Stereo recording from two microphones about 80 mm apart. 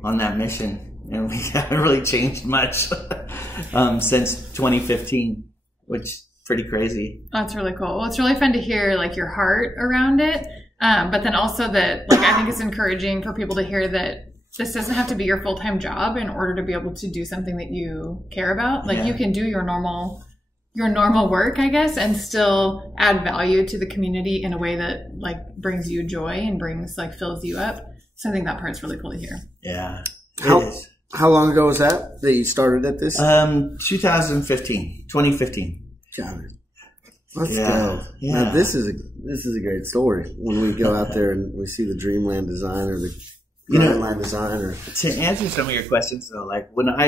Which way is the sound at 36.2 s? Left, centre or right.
Right.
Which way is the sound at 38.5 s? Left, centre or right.
Right.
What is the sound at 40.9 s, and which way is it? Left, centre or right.
Speech, right.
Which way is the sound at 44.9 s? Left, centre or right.
Left.